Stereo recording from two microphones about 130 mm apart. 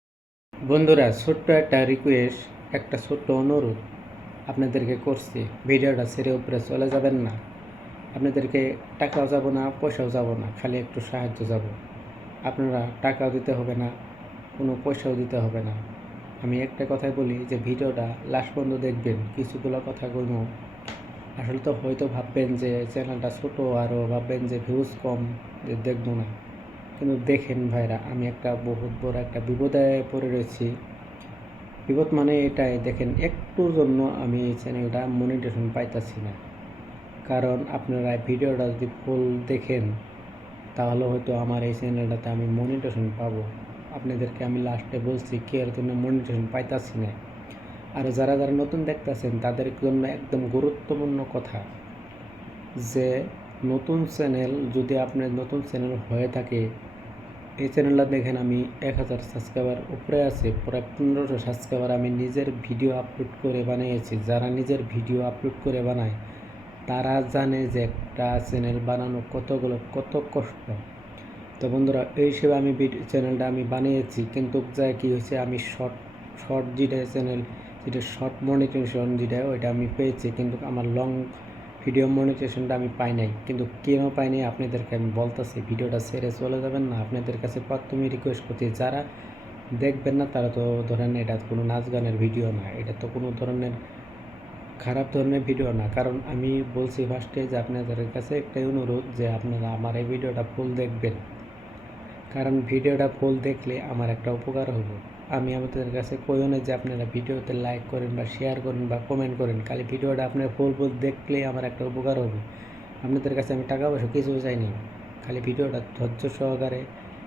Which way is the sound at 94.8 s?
20° right (ahead or behind).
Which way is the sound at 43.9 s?
25° right (ahead or behind).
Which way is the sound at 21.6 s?
20° right (ahead or behind).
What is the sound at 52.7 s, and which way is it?
Speech, 25° right (ahead or behind).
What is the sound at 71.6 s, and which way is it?
Speech, 25° right (ahead or behind).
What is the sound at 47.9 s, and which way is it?
Speech, 25° right (ahead or behind).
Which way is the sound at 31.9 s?
20° right (ahead or behind).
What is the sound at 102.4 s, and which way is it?
Speech, 25° right (ahead or behind).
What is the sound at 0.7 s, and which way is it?
A man's voice, 20° right (ahead or behind).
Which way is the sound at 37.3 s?
20° right (ahead or behind).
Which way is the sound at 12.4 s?
20° right (ahead or behind).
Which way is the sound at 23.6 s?
20° right (ahead or behind).